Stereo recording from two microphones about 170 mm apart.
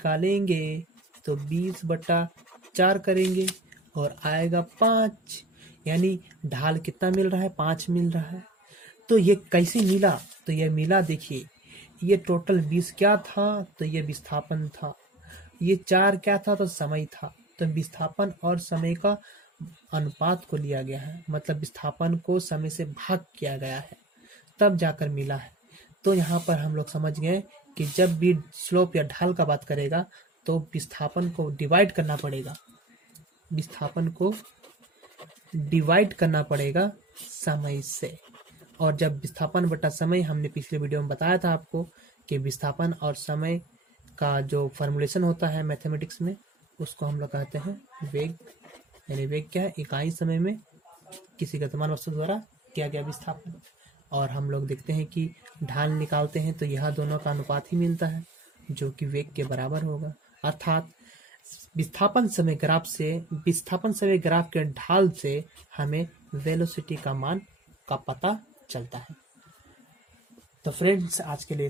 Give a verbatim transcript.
निकालेंगे तो बीस बटा चार करेंगे और आएगा पाँच, यानी ढाल कितना मिल रहा है, पाँच मिल रहा है। तो ये कैसे मिला, तो ये मिला देखिए, ये टोटल बीस क्या था, तो ये विस्थापन था, ये चार क्या था, तो समय था। तो विस्थापन और समय का अनुपात को लिया गया है, मतलब विस्थापन को समय से भाग किया गया है, तब जाकर मिला है। तो यहाँ पर हम लोग समझ गए कि जब भी स्लोप या ढाल का बात करेगा तो विस्थापन को डिवाइड करना पड़ेगा, विस्थापन को डिवाइड करना पड़ेगा समय से। और जब विस्थापन बटा समय, हमने पिछले वीडियो में बताया था आपको कि विस्थापन और समय का जो फॉर्मूलेशन होता है मैथमेटिक्स में, उसको हम लोग कहते हैं वेग। यानी वेग क्या है, इकाई समय में किसी गतिमान वस्तु द्वारा किया गया विस्थापन। और हम लोग देखते हैं कि ढाल निकालते हैं तो यह दोनों का अनुपात ही मिलता है जो कि वेग के बराबर होगा। अर्थात विस्थापन समय ग्राफ से, विस्थापन समय ग्राफ के ढाल से हमें वेलोसिटी का मान का पता चलता है। तो फ्रेंड्स, आज के लिए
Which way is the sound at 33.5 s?
65° right (ahead or behind).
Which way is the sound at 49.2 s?
65° right (ahead or behind).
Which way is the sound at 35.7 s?
60° right (ahead or behind).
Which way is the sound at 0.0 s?
55° right (ahead or behind).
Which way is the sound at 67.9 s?
40° right (ahead or behind).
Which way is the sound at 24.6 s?
55° right (ahead or behind).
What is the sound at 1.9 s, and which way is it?
Speech, 55° right (ahead or behind).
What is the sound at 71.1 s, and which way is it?
Speech, 20° right (ahead or behind).